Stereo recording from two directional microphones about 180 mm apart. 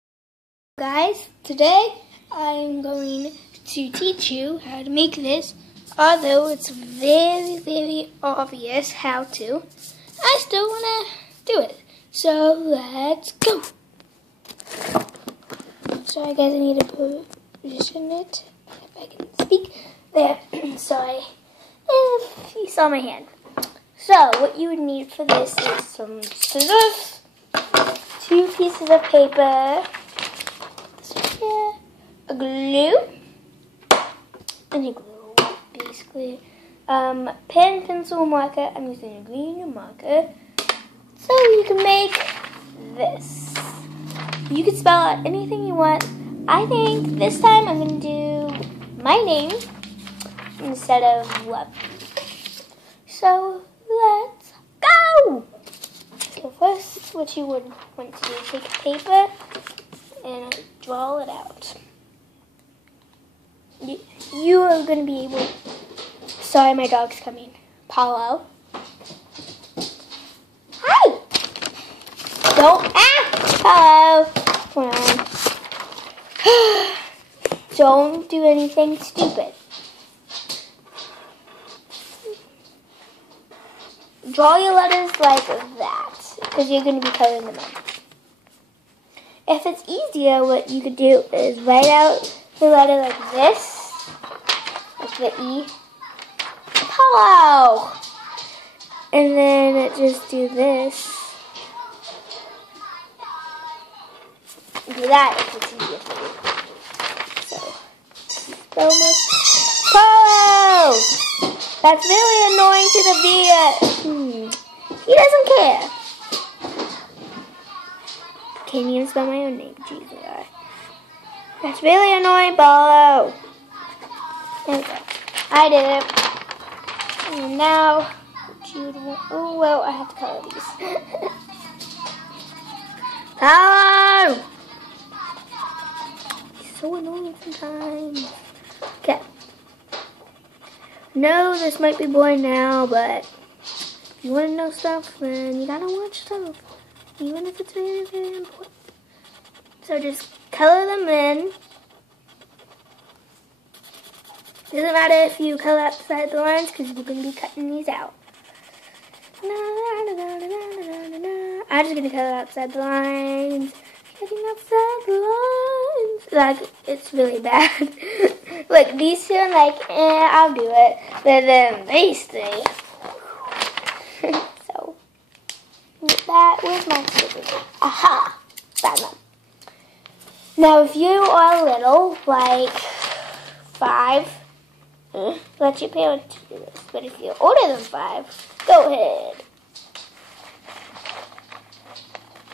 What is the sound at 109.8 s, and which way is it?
Dog, 20° right (ahead or behind).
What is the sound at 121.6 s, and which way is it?
A child's voice, 10° right (ahead or behind).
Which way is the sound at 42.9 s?
Centre (ahead or behind).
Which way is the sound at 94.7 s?
5° right (ahead or behind).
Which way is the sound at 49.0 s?
Centre (ahead or behind).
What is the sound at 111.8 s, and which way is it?
A child's voice, 15° right (ahead or behind).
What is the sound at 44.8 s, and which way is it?
Speech, centre (ahead or behind).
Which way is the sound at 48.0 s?
Centre (ahead or behind).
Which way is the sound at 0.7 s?
20° left (ahead or behind).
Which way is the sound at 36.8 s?
Centre (ahead or behind).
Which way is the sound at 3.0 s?
10° left (ahead or behind).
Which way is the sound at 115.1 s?
15° right (ahead or behind).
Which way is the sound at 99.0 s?
15° right (ahead or behind).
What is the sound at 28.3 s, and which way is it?
Speech, 5° right (ahead or behind).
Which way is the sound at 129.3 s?
5° right (ahead or behind).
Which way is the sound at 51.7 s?
40° right (ahead or behind).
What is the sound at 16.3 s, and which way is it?
A child's voice, 40° left (ahead or behind).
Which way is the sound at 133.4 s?
15° right (ahead or behind).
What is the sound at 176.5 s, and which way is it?
Speech, 50° right (ahead or behind).